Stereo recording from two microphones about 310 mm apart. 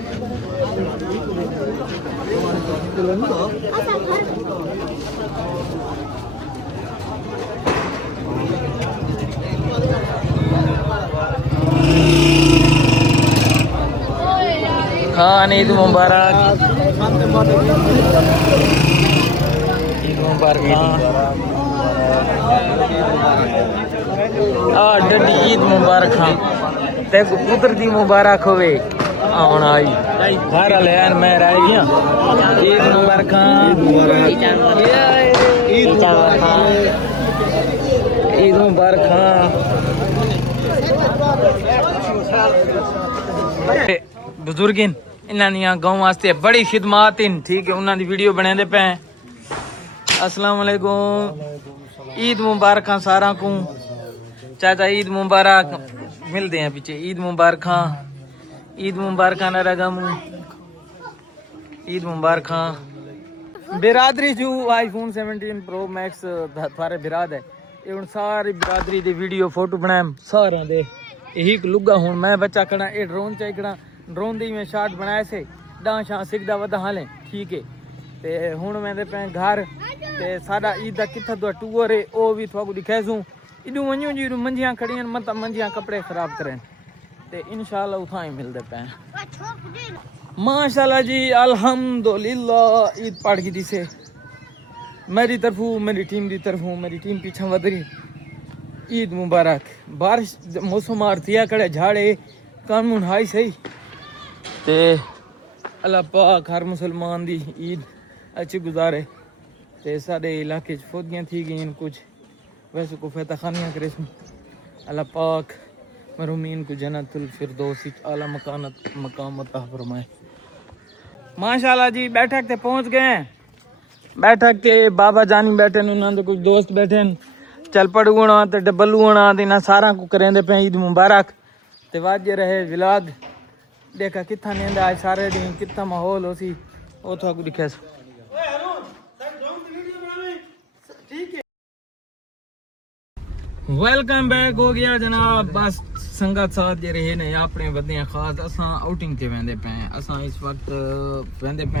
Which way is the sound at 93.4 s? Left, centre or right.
Right.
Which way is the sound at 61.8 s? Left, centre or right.
Centre.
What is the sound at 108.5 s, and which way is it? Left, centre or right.
A man's voice, centre.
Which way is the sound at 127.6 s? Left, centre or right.
Centre.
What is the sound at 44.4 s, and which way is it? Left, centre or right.
A man's voice, centre.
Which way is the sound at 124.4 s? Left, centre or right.
Centre.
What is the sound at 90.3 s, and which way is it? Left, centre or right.
A man's voice, centre.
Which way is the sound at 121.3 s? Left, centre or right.
Centre.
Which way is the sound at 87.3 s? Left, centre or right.
Centre.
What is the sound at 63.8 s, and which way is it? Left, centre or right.
Speech, centre.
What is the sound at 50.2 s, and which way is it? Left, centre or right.
A man's voice, centre.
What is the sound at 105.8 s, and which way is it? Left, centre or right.
A man's voice, right.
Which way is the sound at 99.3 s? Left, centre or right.
Centre.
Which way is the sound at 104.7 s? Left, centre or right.
Centre.